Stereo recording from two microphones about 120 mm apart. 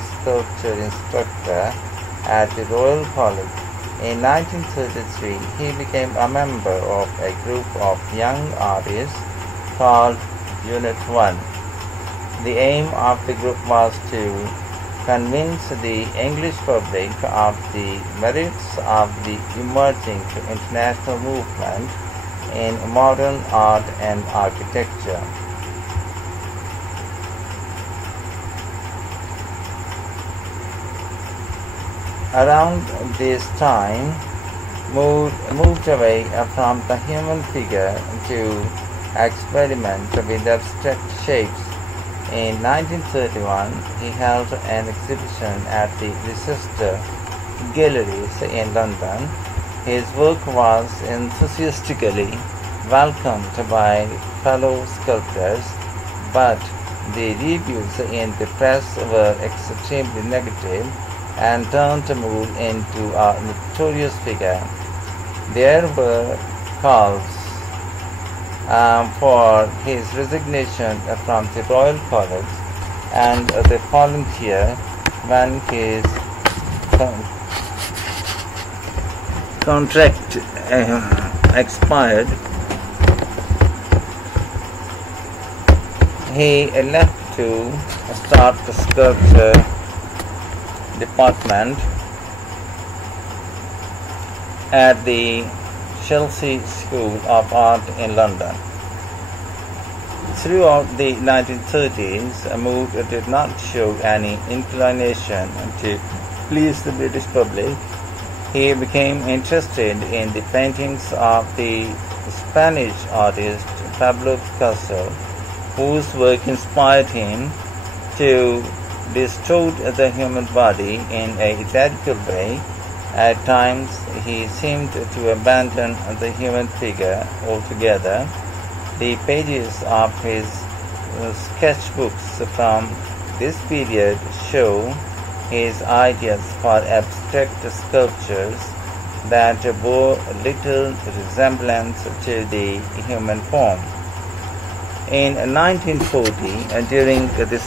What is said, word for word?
sculpture instructor at the Royal College. In nineteen thirty-three, he became a member of a group of young artists called Unit one. The aim of the group was to convince the English public of the merits of the emerging international movement in modern art and architecture. Around this time, moved, moved away from the human figure to experiment with abstract shapes. In nineteen thirty-one, he held an exhibition at the Leicester Galleries in London. His work was enthusiastically welcomed by fellow sculptors, but the reviews in the press were extremely negative and turned Moore into a notorious figure. There were calls um, for his resignation from the Royal College, and the following year, when his con contract uh, expired, he left to start the sculpture department at the Chelsea School of Art in London. Throughout the nineteen thirties, Moore did not show any inclination to please the British public. He became interested in the paintings of the Spanish artist Pablo Picasso, whose work inspired him to distort the human body in a radical way. At times, he seemed to abandon the human figure altogether. The pages of his uh, sketchbooks from this period show his ideas for abstract sculptures that bore little resemblance to the human form. In nineteen forty, during the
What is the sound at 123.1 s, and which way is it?
Speech, 10° left (ahead or behind).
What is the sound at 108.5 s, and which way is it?
Speech, 20° left (ahead or behind).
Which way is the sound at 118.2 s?
20° left (ahead or behind).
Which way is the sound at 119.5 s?
5° left (ahead or behind).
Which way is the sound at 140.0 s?
15° left (ahead or behind).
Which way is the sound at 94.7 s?
10° left (ahead or behind).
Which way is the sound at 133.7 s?
10° left (ahead or behind).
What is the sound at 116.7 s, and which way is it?
Speech, 15° left (ahead or behind).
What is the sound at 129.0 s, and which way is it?
Speech, 15° left (ahead or behind).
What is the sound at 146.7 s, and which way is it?
Speech, 5° left (ahead or behind).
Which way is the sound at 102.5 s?
15° left (ahead or behind).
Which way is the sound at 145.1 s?
20° left (ahead or behind).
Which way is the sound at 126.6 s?
15° left (ahead or behind).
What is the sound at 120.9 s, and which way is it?
Speech, 15° left (ahead or behind).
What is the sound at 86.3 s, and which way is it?
Speech, 5° left (ahead or behind).